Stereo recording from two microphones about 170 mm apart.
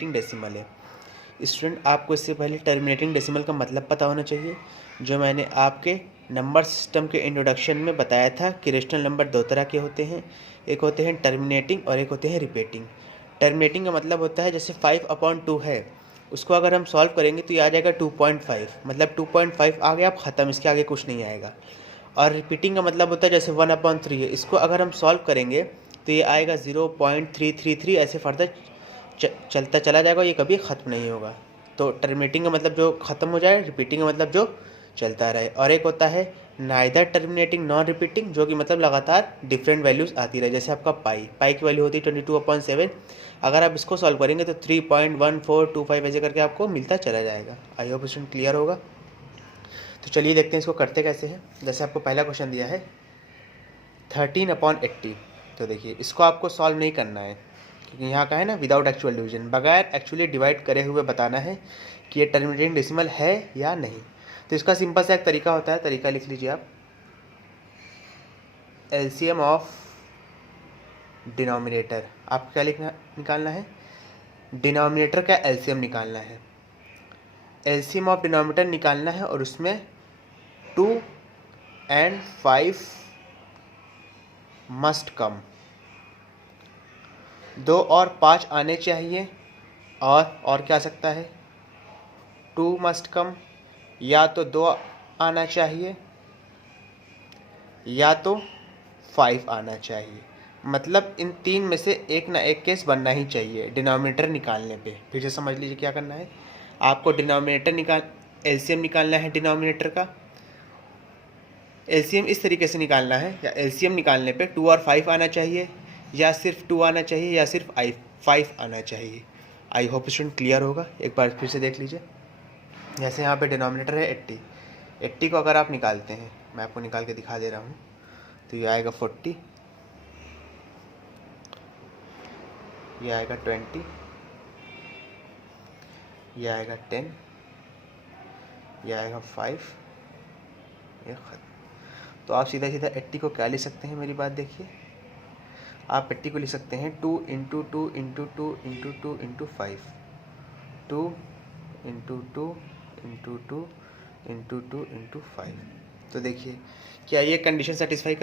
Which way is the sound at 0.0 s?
35° right (ahead or behind).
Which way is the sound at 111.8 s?
45° right (ahead or behind).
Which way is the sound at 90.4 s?
30° right (ahead or behind).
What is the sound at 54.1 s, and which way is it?
Speech, 30° right (ahead or behind).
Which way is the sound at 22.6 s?
35° right (ahead or behind).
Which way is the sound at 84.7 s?
25° right (ahead or behind).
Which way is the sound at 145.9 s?
15° right (ahead or behind).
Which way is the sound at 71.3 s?
20° right (ahead or behind).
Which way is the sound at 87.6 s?
20° right (ahead or behind).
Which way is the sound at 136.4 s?
15° right (ahead or behind).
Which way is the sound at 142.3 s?
15° right (ahead or behind).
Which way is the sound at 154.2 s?
20° right (ahead or behind).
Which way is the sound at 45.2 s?
35° right (ahead or behind).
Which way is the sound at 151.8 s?
25° right (ahead or behind).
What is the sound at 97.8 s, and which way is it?
Speech, 25° right (ahead or behind).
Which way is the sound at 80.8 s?
20° right (ahead or behind).